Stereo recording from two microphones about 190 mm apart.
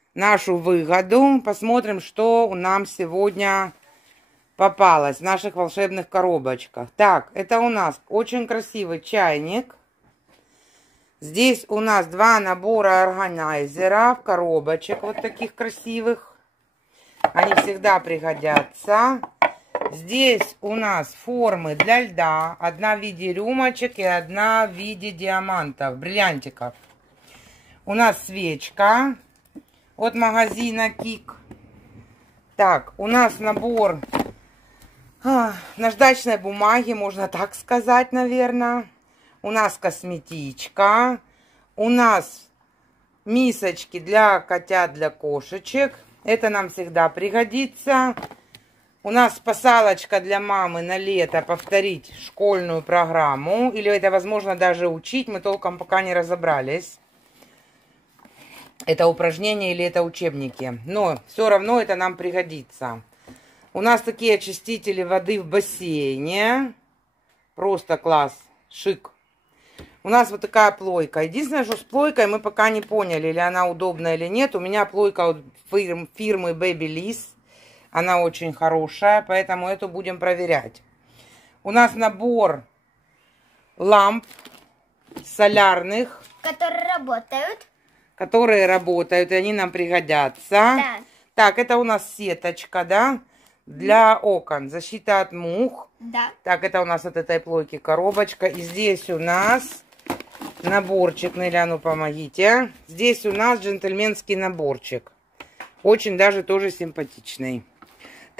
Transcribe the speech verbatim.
нашу выгоду. Посмотрим, что нам сегодня попалось в наших волшебных коробочках. Так, это у нас очень красивый чайник. Здесь у нас два набора органайзеров, коробочек вот таких красивых. Они всегда пригодятся. Здесь у нас формы для льда. Одна в виде рюмочек и одна в виде диамантов, бриллиантиков. У нас свечка от магазина Кик. Так, у нас набор а, наждачной бумаги, можно так сказать, наверное. У нас косметичка. У нас мисочки для котят, для кошечек. Это нам всегда пригодится. У нас спасалочка для мамы на лето повторить школьную программу. Или это возможно даже учить. Мы толком пока не разобрались. Это упражнения или это учебники. Но все равно это нам пригодится. У нас такие очистители воды в бассейне. Просто класс. Шик. У нас вот такая плойка. Единственное, что с плойкой мы пока не поняли, или она удобная или нет. У меня плойка от фирмы Babyliss. Она очень хорошая, поэтому эту будем проверять. У нас набор ламп солярных. Которые работают. Которые работают, и они нам пригодятся. Да. Так, это у нас сеточка, да? Для окон. Защита от мух. Да. Так, это у нас от этой плойки коробочка. И здесь у нас наборчик. Неля, ну помогите. Здесь у нас джентльменский наборчик. Очень даже тоже симпатичный.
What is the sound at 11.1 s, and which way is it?
Speech, centre (ahead or behind).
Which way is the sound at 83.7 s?
Centre (ahead or behind).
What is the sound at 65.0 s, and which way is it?
Speech, centre (ahead or behind).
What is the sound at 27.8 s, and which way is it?
A woman's voice, 5° right (ahead or behind).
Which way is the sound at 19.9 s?
5° right (ahead or behind).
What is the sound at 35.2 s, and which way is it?
A woman's voice, centre (ahead or behind).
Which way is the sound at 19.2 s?
35° left (ahead or behind).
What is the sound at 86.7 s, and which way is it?
Speech, 25° left (ahead or behind).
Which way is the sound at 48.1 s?
15° left (ahead or behind).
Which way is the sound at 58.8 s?
Centre (ahead or behind).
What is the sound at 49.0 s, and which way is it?
Speech, centre (ahead or behind).